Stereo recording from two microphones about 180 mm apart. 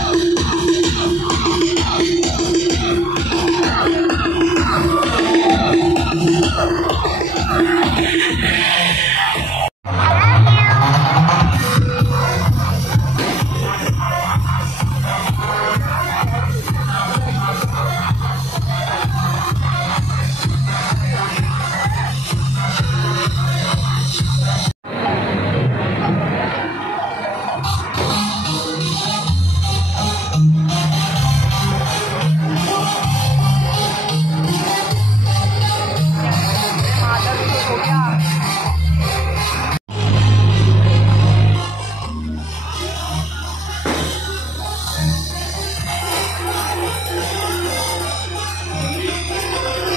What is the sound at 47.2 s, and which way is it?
Music, 40° left (ahead or behind).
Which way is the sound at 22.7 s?
35° left (ahead or behind).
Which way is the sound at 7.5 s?
20° left (ahead or behind).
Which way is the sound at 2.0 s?
65° left (ahead or behind).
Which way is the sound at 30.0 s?
35° left (ahead or behind).